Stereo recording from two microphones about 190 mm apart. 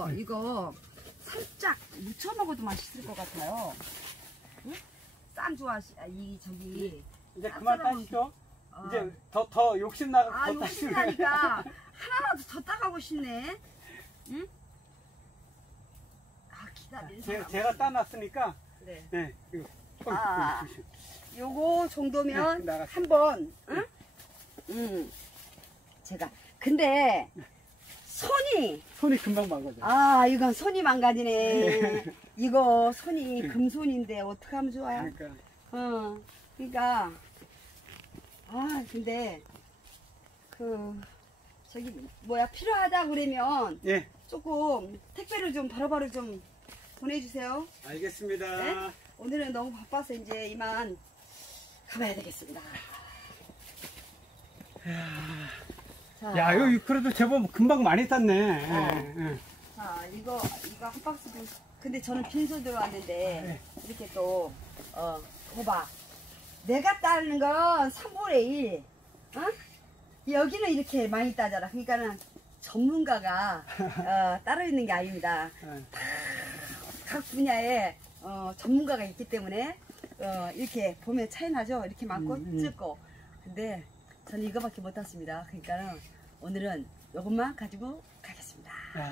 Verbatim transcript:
네. 이거 살짝 무쳐 먹어도 맛있을 것 같아요. 응? 쌈 좋아하시, 아, 이 저기. 이제 그만 따시죠. 어. 이제 더, 더 욕심 나가. 아, 욕심 나니까 하나라도 더 따가고 싶네. 응? 아, 기다려. 제가, 제가 따놨으니까. 네. 네. 이거. 어, 아, 요거 정도면 네, 한번. 응? 음. 제가. 근데 손이. 손이 금방 망가져. 아, 이건 손이 망가지네. 이거 손이 금손인데 어떡하면 좋아요? 그러니까. 어. 그러니까. 아, 근데 그 저기 뭐야 필요하다 그러면 예. 조금 택배를 좀 바로바로 좀 보내주세요. 알겠습니다. 네? 오늘은 너무 바빠서 이제 이만 가봐야 되겠습니다. 야, 야 이거 그래도 제법 금방 많이 땄네. 어. 예, 예. 자, 이거 이거 한 박스도. 근데 저는 빈손 들어왔는데 예. 이렇게 또 어, 호박. 내가 따는 건 삼분의 일. 어? 여기는 이렇게 많이 따잖아. 그러니까는 전문가가 어, 따로 있는 게 아닙니다. 각 분야에 어, 전문가가 있기 때문에 어, 이렇게 보면 차이 나죠. 이렇게 많고 음, 음. 찔고. 근데 저는 이거밖에 못 땄습니다. 그러니까는 오늘은 이것만 가지고 가겠습니다.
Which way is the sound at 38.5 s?
20° left (ahead or behind).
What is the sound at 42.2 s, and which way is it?
Speech, 20° left (ahead or behind).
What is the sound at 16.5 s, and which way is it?
Speech, centre (ahead or behind).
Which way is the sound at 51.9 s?
20° left (ahead or behind).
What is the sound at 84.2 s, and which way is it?
Speech, centre (ahead or behind).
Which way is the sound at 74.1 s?
10° right (ahead or behind).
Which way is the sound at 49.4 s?
10° left (ahead or behind).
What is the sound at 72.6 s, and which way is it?
Speech, 10° right (ahead or behind).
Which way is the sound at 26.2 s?
5° left (ahead or behind).